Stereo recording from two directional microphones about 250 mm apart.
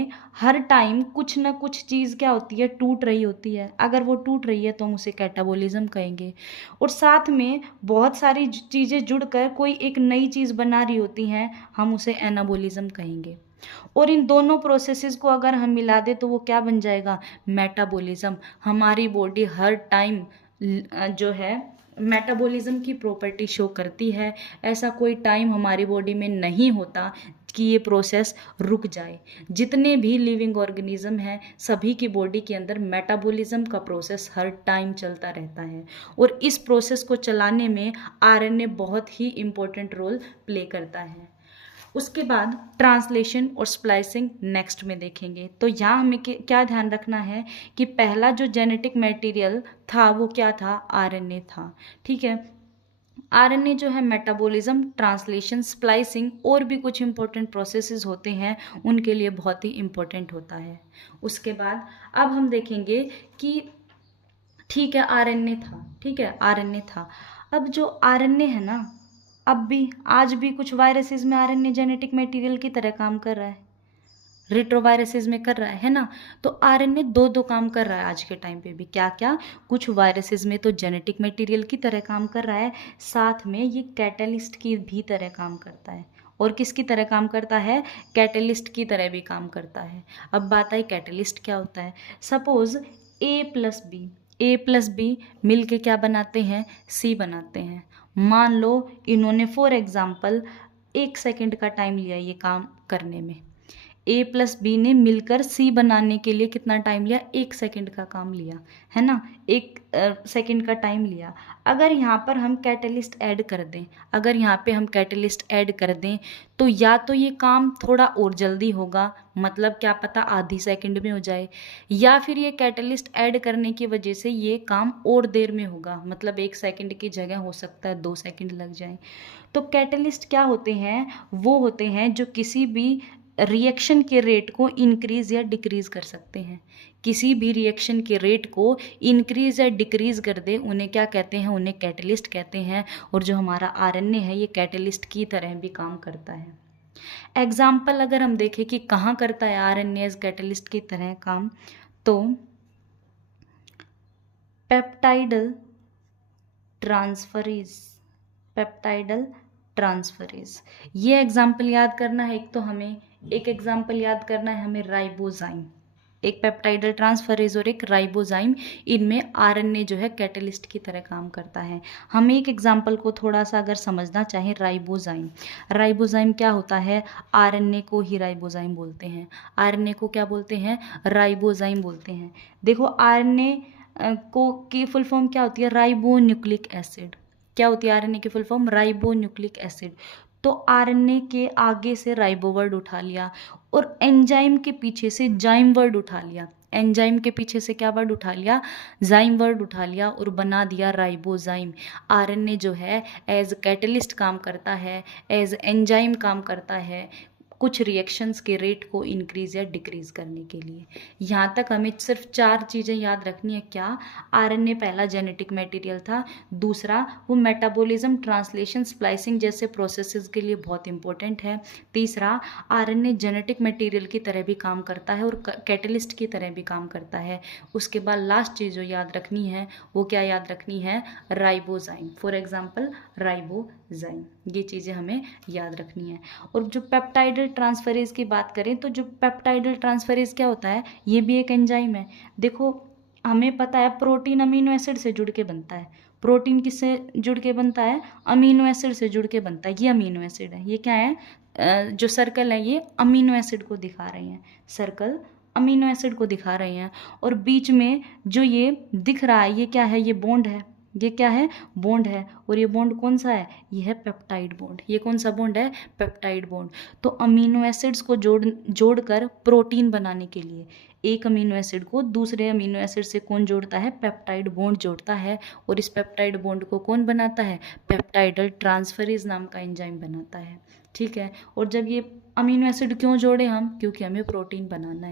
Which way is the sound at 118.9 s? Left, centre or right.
Right.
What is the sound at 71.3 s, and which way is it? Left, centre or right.
A woman's voice, right.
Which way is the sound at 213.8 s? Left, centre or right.
Right.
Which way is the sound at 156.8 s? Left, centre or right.
Right.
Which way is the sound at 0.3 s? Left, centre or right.
Right.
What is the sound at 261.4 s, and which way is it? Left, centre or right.
Speech, right.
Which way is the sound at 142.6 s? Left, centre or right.
Right.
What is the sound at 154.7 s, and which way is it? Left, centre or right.
A woman's voice, right.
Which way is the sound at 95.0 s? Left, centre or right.
Right.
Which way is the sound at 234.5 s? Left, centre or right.
Right.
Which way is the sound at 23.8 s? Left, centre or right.
Right.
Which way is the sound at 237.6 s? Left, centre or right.
Right.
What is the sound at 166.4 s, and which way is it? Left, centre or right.
A woman's voice, right.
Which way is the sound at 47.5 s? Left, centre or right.
Right.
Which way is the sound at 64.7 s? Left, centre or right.
Right.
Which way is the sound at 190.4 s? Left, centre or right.
Right.